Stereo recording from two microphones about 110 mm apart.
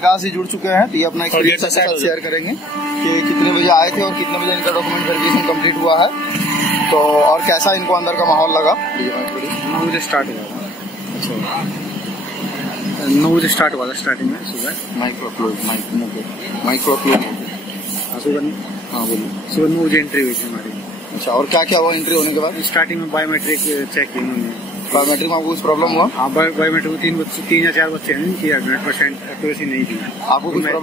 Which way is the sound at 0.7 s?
25° left (ahead or behind).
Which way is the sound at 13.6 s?
30° left (ahead or behind).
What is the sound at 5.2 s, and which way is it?
Speech, 45° left (ahead or behind).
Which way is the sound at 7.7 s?
25° left (ahead or behind).